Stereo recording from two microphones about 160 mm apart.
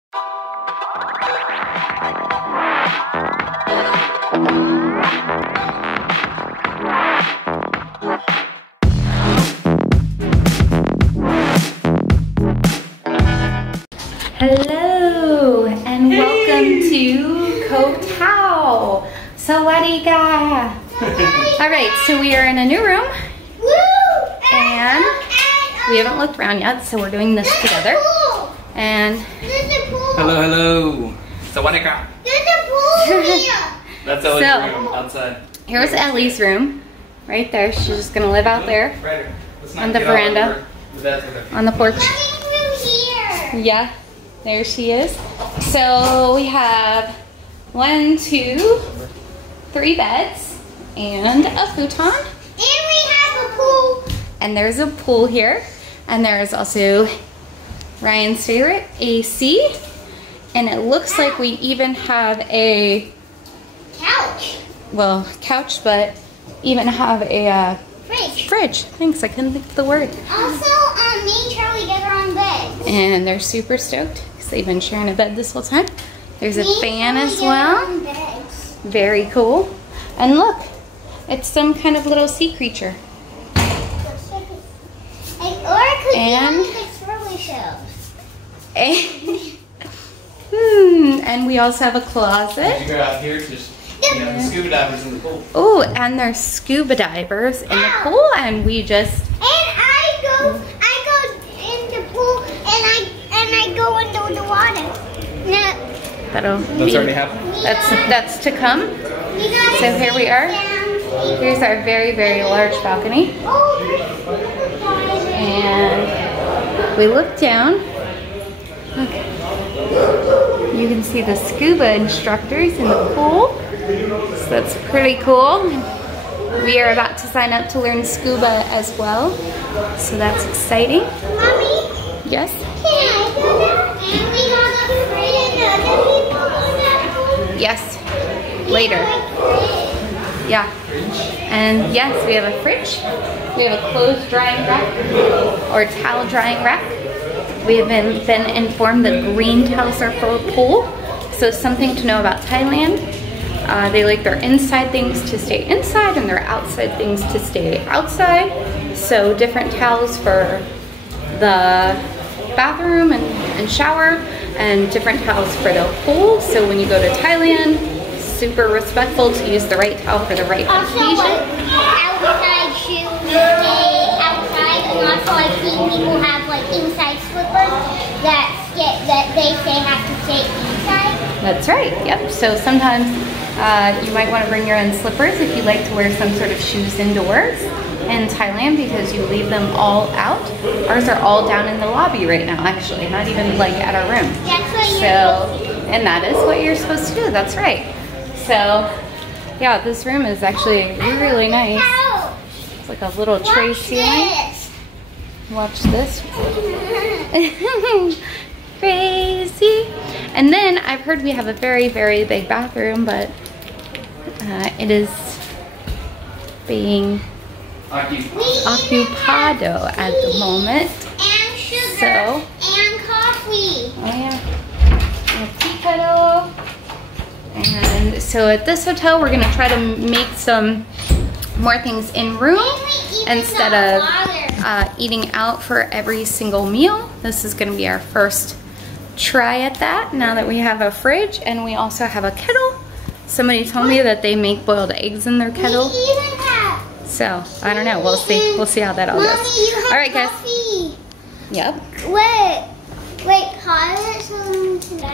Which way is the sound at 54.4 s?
20° left (ahead or behind).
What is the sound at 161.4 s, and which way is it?
A woman's voice, centre (ahead or behind).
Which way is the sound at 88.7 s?
15° left (ahead or behind).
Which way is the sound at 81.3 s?
35° left (ahead or behind).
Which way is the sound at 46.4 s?
35° left (ahead or behind).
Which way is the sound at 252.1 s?
10° right (ahead or behind).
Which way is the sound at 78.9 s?
10° left (ahead or behind).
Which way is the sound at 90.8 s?
20° left (ahead or behind).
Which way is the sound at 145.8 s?
5° left (ahead or behind).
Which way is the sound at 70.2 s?
45° right (ahead or behind).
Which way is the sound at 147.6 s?
5° left (ahead or behind).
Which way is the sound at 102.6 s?
15° left (ahead or behind).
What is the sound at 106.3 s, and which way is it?
A woman's voice, 5° left (ahead or behind).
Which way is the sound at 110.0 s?
5° right (ahead or behind).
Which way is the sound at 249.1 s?
30° right (ahead or behind).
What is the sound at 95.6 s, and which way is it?
A woman's voice, 10° left (ahead or behind).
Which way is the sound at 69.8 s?
20° left (ahead or behind).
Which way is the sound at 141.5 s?
5° right (ahead or behind).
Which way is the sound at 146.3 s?
5° right (ahead or behind).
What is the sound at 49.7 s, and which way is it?
A woman's voice, 35° left (ahead or behind).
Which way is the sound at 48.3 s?
35° left (ahead or behind).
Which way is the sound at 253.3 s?
65° right (ahead or behind).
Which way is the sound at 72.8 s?
35° left (ahead or behind).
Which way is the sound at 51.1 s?
30° left (ahead or behind).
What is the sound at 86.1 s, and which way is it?
A child's voice, 25° left (ahead or behind).